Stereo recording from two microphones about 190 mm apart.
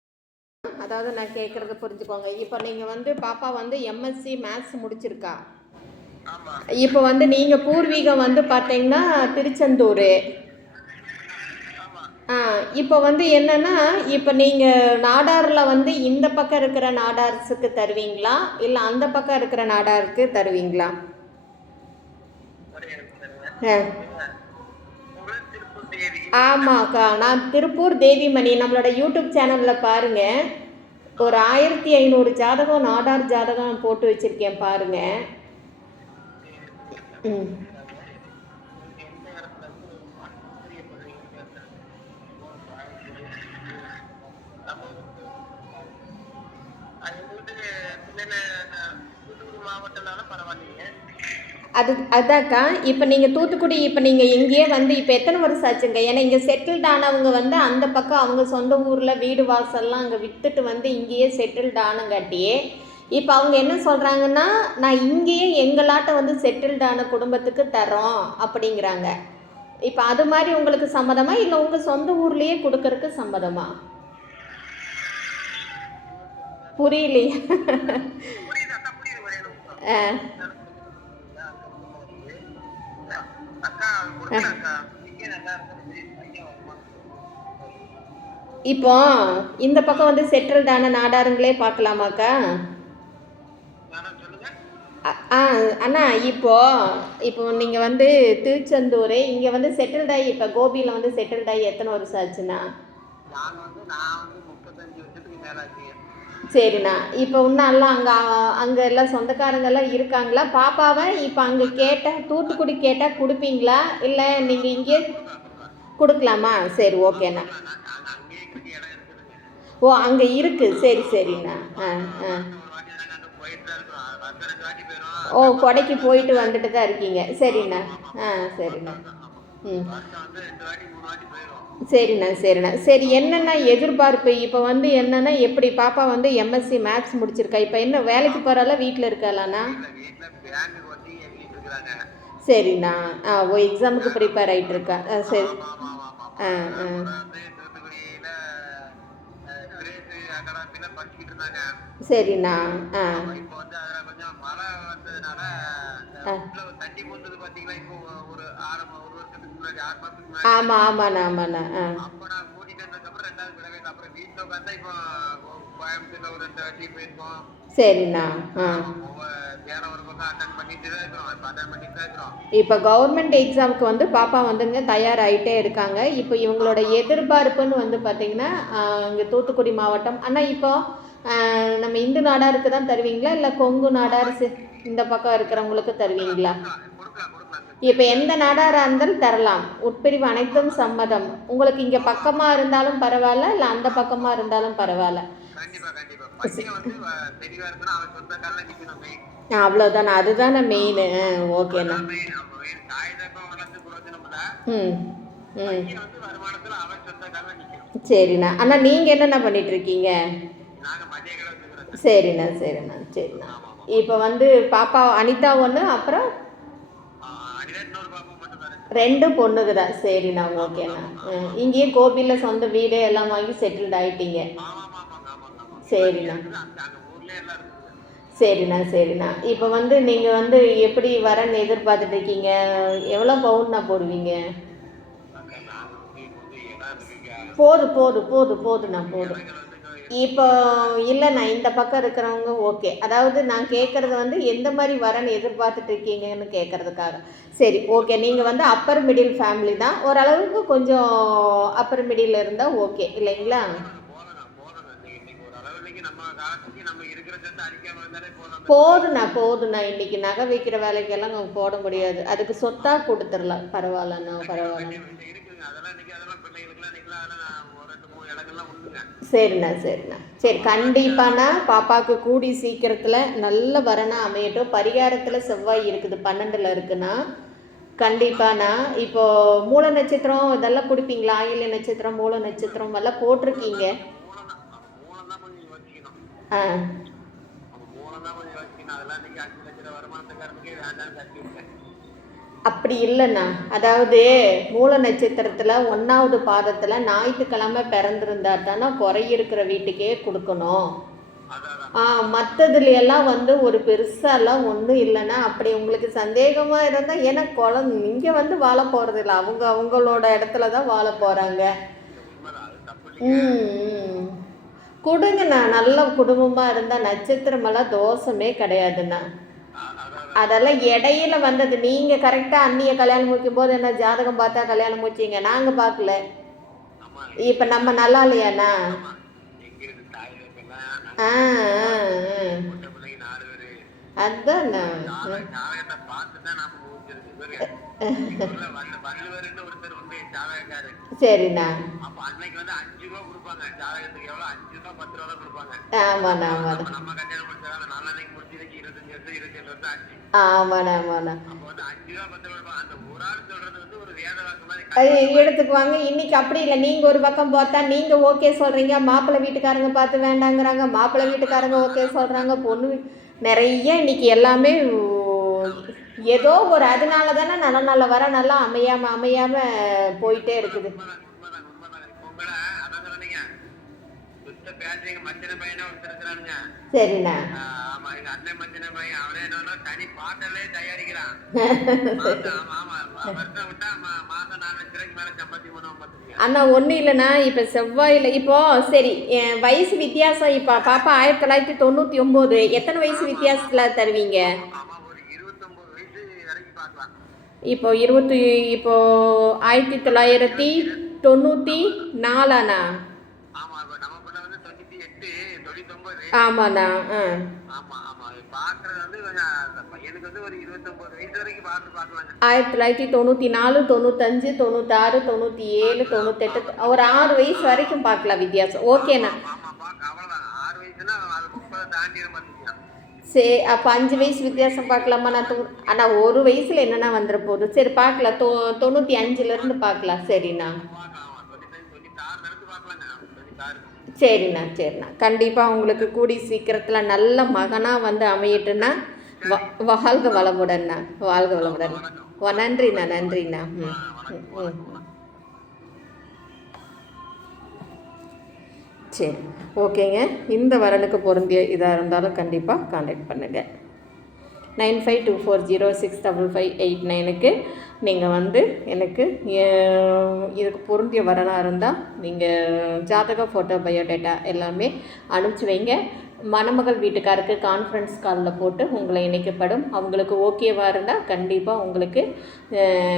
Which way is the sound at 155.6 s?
5° left (ahead or behind).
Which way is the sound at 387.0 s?
50° left (ahead or behind).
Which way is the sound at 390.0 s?
10° right (ahead or behind).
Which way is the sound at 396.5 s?
Centre (ahead or behind).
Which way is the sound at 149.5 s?
5° left (ahead or behind).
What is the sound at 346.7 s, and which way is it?
A man's voice, 5° left (ahead or behind).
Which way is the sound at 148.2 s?
5° left (ahead or behind).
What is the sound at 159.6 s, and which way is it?
A woman's voice, 5° left (ahead or behind).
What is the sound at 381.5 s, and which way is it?
A woman's voice, 45° left (ahead or behind).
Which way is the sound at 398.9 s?
60° left (ahead or behind).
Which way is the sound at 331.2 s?
40° left (ahead or behind).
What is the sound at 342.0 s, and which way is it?
A man's voice, 5° left (ahead or behind).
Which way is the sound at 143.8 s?
5° left (ahead or behind).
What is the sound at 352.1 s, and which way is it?
A man's voice, 5° left (ahead or behind).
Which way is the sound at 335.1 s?
5° left (ahead or behind).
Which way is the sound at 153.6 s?
5° left (ahead or behind).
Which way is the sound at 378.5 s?
5° left (ahead or behind).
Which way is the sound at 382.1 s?
5° left (ahead or behind).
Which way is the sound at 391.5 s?
10° right (ahead or behind).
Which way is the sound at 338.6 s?
5° left (ahead or behind).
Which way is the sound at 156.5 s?
5° left (ahead or behind).